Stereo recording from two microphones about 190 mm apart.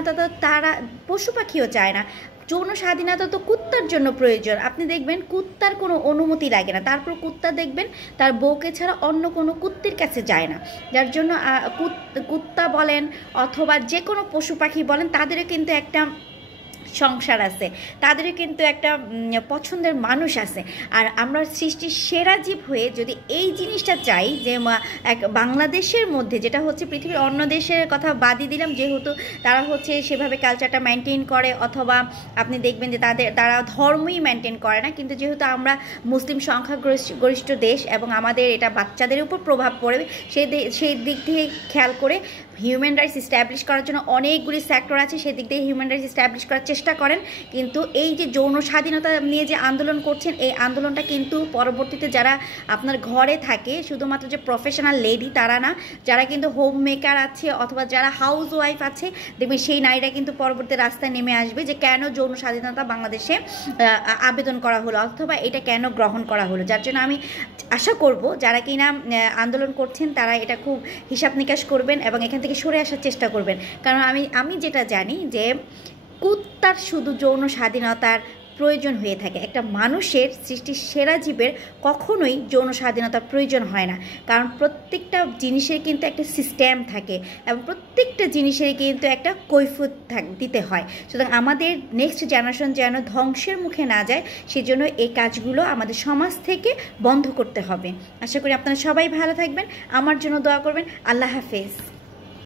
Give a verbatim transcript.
তো তারা পশু পাখিও চায় না। যৌন স্বাধীনতা তো কুত্তার জন্য প্রয়োজন। আপনি দেখবেন কুত্তার কোনো অনুমতি লাগে না, তারপর কুত্তা দেখবেন তার বউকে ছাড়া অন্য কোনো কুত্তির কাছে যায় না। যার জন্য কুত্তা বলেন অথবা যে কোনো পশু পাখি বলেন, তাদেরও কিন্তু একটা সংসার আছে, তাদেরও কিন্তু একটা পছন্দের মানুষ আছে। আর আমরা সৃষ্টির সেরা জীব হয়ে যদি এই জিনিসটা চাই যে এক বাংলাদেশের মধ্যে, যেটা হচ্ছে পৃথিবীর অন্য দেশের কথা বাদই দিলাম, যেহেতু তারা হচ্ছে সেভাবে কালচারটা মেনটেন করে, অথবা আপনি দেখবেন যে তাদের তারা ধর্মই মেনটেন করে না, কিন্তু যেহেতু আমরা মুসলিম সংখ্যাগরিষ্ঠ দেশ এবং আমাদের এটা বাচ্চাদের উপর প্রভাব পড়বে, সেই সেই দিক থেকে খেয়াল করে হিউম্যান রাইটস এস্টাবলিশ করার জন্য অনেকগুলি সেক্টর আছে, সেদিক থেকে হিউম্যান রাইটস এস্টাবলিশ করার চেষ্টা করেন। কিন্তু এই যে যৌন স্বাধীনতা নিয়ে যে আন্দোলন করছেন, এই আন্দোলনটা কিন্তু পরবর্তীতে যারা আপনার ঘরে থাকে, শুধুমাত্র যে প্রফেশনাল লেডি তারা না, যারা কিন্তু হোম মেকার আছে অথবা যারা হাউস ওয়াইফ আছে, দেখবেন সেই নারীরা কিন্তু পরবর্তী রাস্তায় নেমে আসবে যে কেন যৌন স্বাধীনতা বাংলাদেশে আবেদন করা হলো অথবা এটা কেন গ্রহণ করা হলো। যার জন্য আমি আশা করব যারা কিনা আন্দোলন করছেন তারা এটা খুব হিসাব নিকাশ করবেন এবং এখান থেকে সরে আসার চেষ্টা করবেন। কারণ আমি আমি যেটা জানি যে কুত্তার শুধু যৌন স্বাধীনতার প্রয়োজন হয়ে থাকে, একটা মানুষের সৃষ্টির সেরা জীবের কখনোই যৌন স্বাধীনতার প্রয়োজন হয় না। কারণ প্রত্যেকটা জিনিসের কিন্তু একটা সিস্টেম থাকে এবং প্রত্যেকটা জিনিসের কিন্তু একটা কৈফিয়ত থাক দিতে হয়। সুতরাং আমাদের নেক্সট জেনারেশন যেন ধ্বংসের মুখে না যায়, সেজন্য এই কাজগুলো আমাদের সমাজ থেকে বন্ধ করতে হবে। আশা করি আপনারা সবাই ভালো থাকবেন, আমার জন্য দোয়া করবেন। আল্লাহ হাফেজ।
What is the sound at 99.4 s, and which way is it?
A woman's voice, 15° left (ahead or behind).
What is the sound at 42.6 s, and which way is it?
A woman's voice, 15° left (ahead or behind).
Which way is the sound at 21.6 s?
15° left (ahead or behind).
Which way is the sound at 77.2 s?
15° left (ahead or behind).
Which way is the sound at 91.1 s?
15° left (ahead or behind).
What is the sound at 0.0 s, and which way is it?
A woman's voice, 20° left (ahead or behind).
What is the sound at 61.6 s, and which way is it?
A woman's voice, 20° left (ahead or behind).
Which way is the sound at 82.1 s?
15° left (ahead or behind).